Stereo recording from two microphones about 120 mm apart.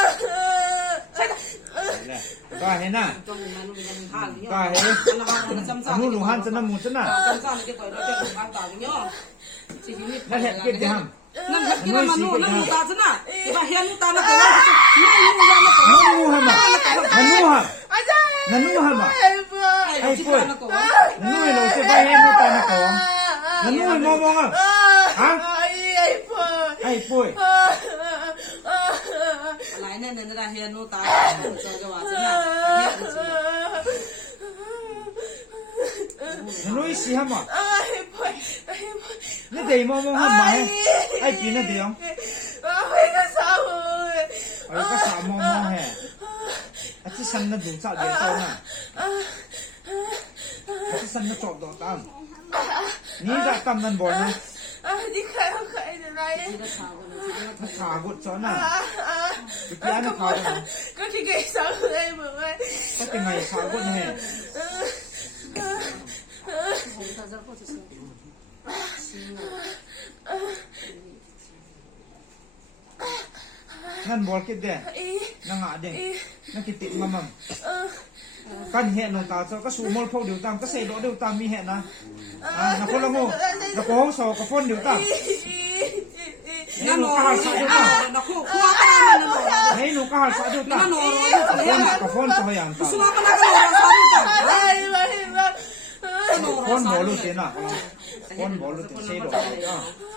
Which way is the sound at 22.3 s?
35° right (ahead or behind).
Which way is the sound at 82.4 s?
35° right (ahead or behind).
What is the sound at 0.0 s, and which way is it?
Baby cry, 35° right (ahead or behind).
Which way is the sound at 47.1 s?
40° right (ahead or behind).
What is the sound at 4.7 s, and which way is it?
Speech, 35° right (ahead or behind).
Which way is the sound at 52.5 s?
40° right (ahead or behind).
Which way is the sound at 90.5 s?
40° right (ahead or behind).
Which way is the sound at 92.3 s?
40° right (ahead or behind).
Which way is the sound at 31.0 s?
40° right (ahead or behind).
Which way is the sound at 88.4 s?
40° right (ahead or behind).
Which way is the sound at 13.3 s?
35° right (ahead or behind).